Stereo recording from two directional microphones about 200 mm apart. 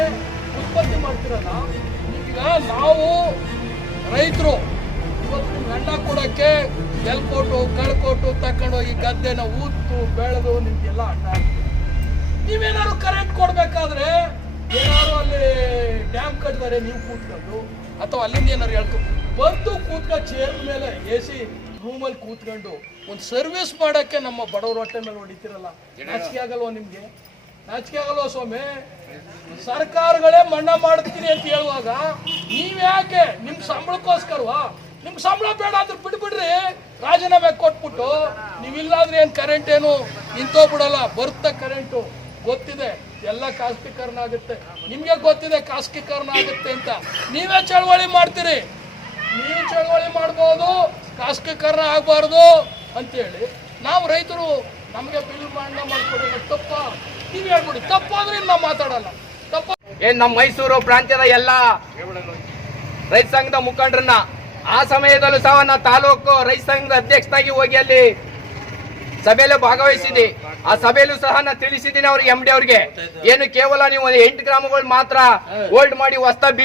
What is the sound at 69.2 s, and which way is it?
A man's voice, 15° left (ahead or behind).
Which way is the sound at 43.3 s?
Centre (ahead or behind).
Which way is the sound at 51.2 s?
Centre (ahead or behind).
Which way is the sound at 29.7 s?
Centre (ahead or behind).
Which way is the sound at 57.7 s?
Centre (ahead or behind).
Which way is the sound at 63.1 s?
15° left (ahead or behind).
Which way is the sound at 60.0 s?
20° left (ahead or behind).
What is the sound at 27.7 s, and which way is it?
A woman's voice, centre (ahead or behind).